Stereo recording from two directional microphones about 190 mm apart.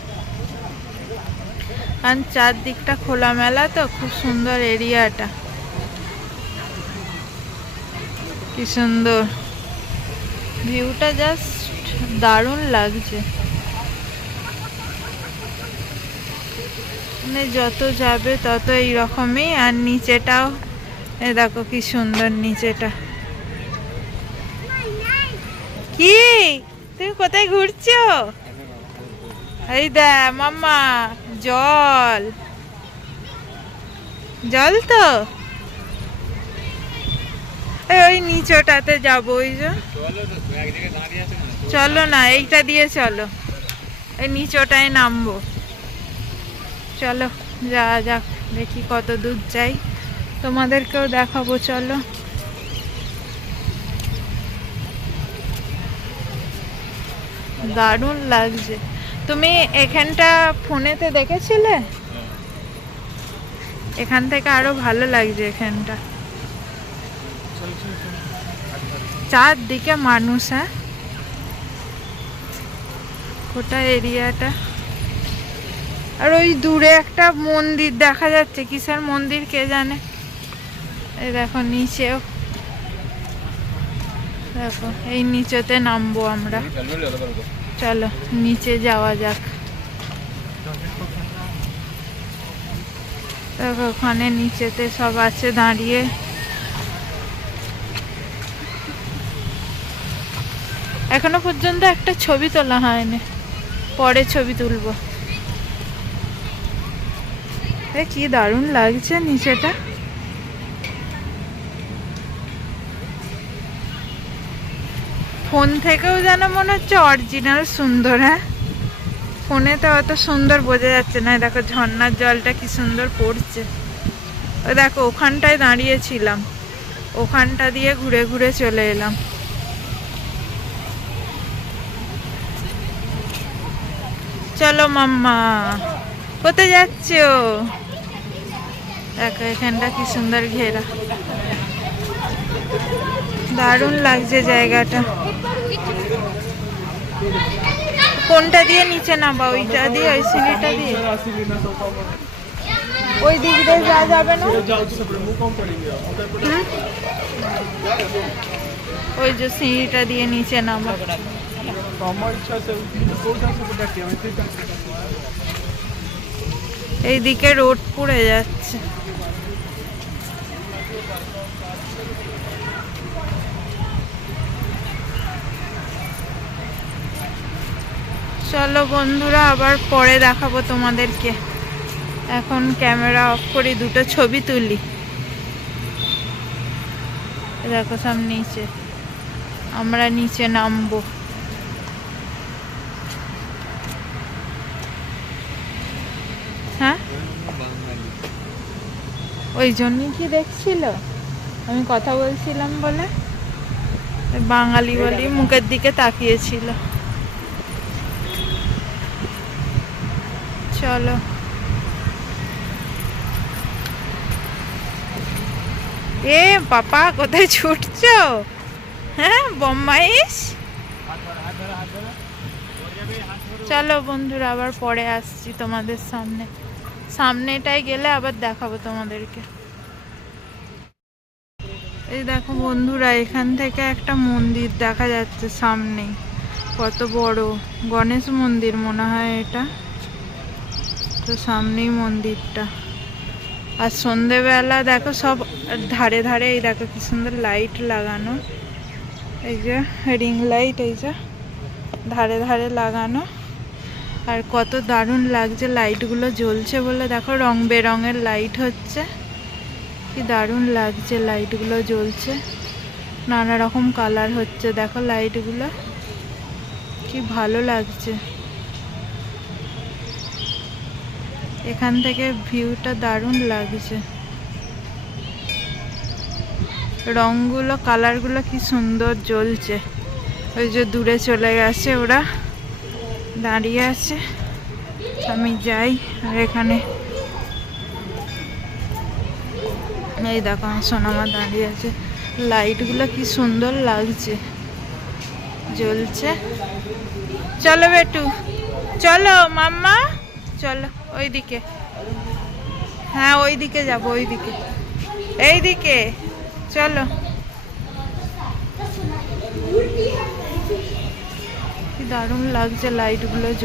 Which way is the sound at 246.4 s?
5° left (ahead or behind).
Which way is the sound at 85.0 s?
Centre (ahead or behind).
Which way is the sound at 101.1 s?
5° left (ahead or behind).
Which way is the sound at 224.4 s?
5° left (ahead or behind).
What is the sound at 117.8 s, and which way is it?
Speech, 15° right (ahead or behind).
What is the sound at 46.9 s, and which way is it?
Speech, 5° right (ahead or behind).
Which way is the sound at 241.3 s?
10° left (ahead or behind).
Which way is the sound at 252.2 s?
Centre (ahead or behind).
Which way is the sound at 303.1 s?
5° right (ahead or behind).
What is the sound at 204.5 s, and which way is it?
Speech, centre (ahead or behind).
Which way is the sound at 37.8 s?
15° right (ahead or behind).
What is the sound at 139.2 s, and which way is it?
Speech, centre (ahead or behind).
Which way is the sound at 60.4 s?
20° right (ahead or behind).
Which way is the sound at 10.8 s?
5° left (ahead or behind).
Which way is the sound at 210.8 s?
5° left (ahead or behind).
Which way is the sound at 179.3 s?
5° left (ahead or behind).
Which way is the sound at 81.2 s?
Centre (ahead or behind).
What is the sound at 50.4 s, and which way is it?
Speech, 20° right (ahead or behind).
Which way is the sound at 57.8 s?
10° left (ahead or behind).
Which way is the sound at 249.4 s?
10° right (ahead or behind).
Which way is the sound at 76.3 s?
30° right (ahead or behind).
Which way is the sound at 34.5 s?
Centre (ahead or behind).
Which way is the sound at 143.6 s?
10° right (ahead or behind).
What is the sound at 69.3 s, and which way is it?
Speech, 5° right (ahead or behind).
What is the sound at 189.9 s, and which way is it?
Speech, 5° left (ahead or behind).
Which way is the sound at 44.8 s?
5° left (ahead or behind).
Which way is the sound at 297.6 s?
10° right (ahead or behind).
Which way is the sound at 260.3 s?
10° left (ahead or behind).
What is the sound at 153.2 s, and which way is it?
Speech, 20° right (ahead or behind).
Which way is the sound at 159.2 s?
5° left (ahead or behind).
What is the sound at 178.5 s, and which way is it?
Speech, centre (ahead or behind).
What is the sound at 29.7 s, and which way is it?
Speech, centre (ahead or behind).